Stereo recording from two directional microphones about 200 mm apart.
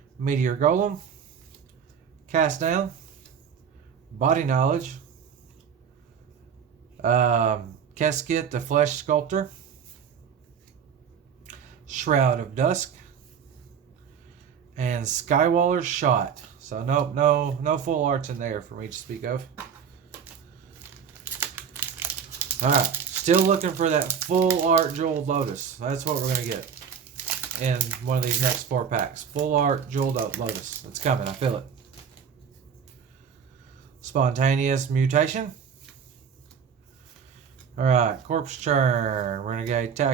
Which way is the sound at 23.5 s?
35° right (ahead or behind).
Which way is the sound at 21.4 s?
10° right (ahead or behind).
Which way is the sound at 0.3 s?
40° right (ahead or behind).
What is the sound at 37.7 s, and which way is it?
Speech, 35° right (ahead or behind).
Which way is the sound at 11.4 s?
40° right (ahead or behind).